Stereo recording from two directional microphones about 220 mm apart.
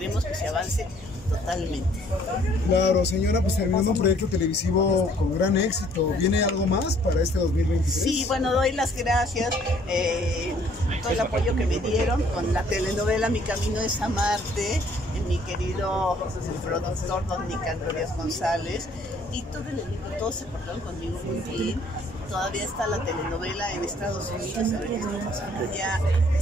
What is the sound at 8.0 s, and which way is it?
Speech, centre (ahead or behind).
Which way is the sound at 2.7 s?
50° left (ahead or behind).